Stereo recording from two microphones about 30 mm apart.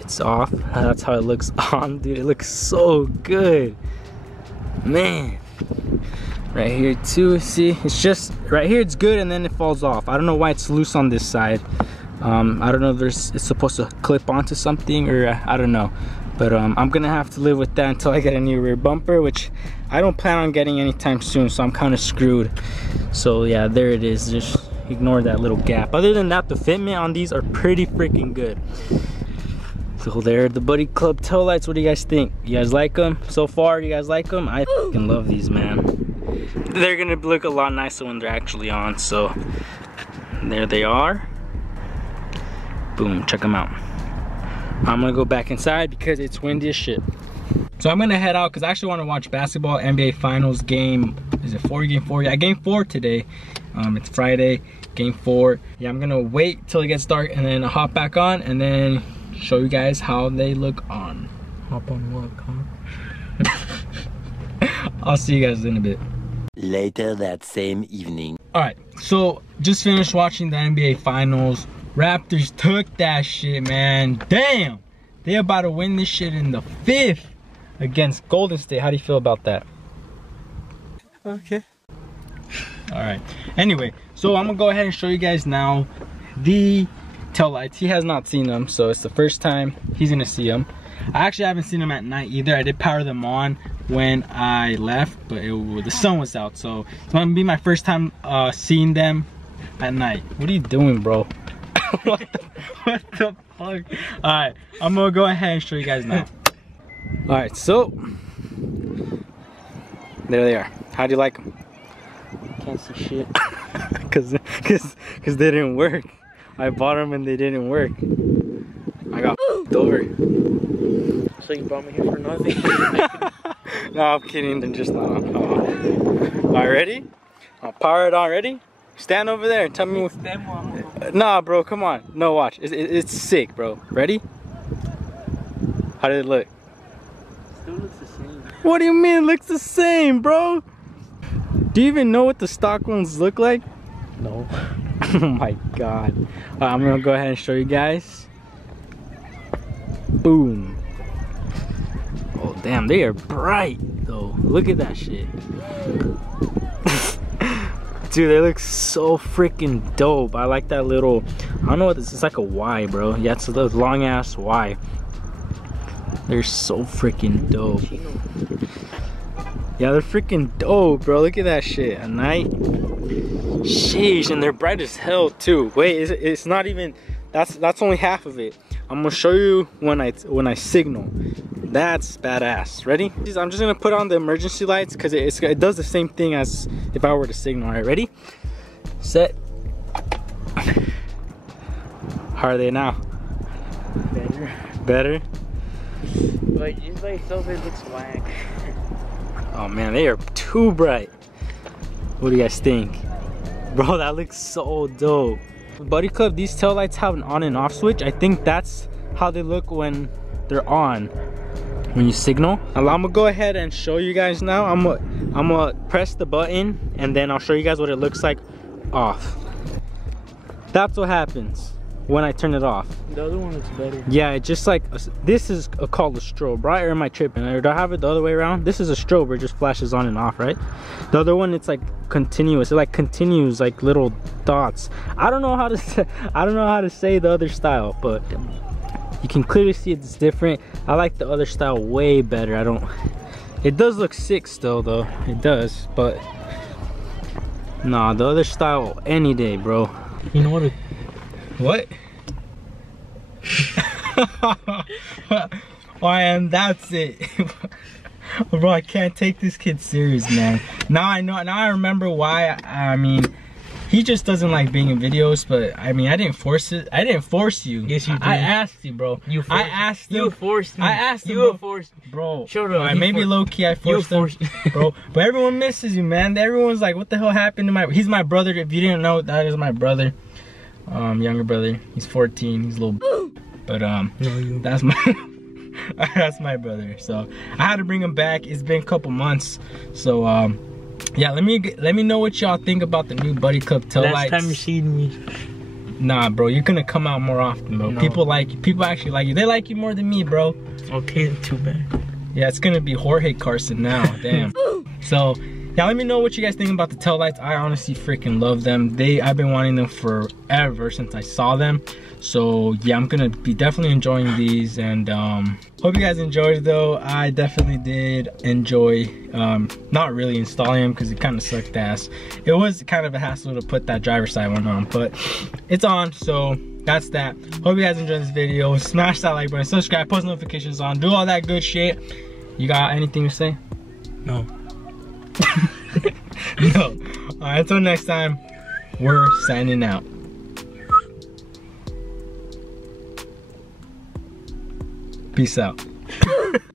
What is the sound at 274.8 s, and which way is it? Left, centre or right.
Speech, right.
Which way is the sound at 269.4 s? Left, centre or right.
Centre.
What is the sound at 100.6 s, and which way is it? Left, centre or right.
Speech, right.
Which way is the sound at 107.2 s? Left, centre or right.
Centre.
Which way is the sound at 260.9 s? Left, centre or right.
Right.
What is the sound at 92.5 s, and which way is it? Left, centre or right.
Speech, centre.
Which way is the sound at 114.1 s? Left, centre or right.
Centre.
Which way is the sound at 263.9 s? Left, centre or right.
Centre.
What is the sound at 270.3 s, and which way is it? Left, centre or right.
Speech, centre.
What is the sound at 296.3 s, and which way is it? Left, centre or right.
A man's voice, centre.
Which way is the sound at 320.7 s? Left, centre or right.
Centre.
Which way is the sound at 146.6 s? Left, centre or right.
Right.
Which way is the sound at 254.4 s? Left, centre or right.
Centre.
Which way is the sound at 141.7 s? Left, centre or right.
Centre.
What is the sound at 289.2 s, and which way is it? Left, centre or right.
A man's voice, centre.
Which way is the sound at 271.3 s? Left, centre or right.
Left.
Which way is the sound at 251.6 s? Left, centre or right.
Right.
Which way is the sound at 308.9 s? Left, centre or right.
Right.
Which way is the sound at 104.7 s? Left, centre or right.
Centre.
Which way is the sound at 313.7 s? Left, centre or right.
Centre.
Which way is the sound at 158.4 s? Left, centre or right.
Centre.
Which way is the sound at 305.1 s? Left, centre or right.
Right.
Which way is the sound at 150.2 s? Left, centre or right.
Centre.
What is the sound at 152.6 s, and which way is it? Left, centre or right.
Speech, centre.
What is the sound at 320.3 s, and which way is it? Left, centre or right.
Speech, centre.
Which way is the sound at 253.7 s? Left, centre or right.
Right.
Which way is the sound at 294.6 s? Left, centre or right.
Centre.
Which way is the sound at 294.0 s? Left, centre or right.
Centre.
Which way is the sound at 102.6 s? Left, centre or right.
Centre.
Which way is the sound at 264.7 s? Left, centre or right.
Right.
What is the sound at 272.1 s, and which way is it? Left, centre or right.
Speech, right.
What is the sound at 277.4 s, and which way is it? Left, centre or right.
A man's voice, right.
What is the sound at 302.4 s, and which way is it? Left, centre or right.
Speech, right.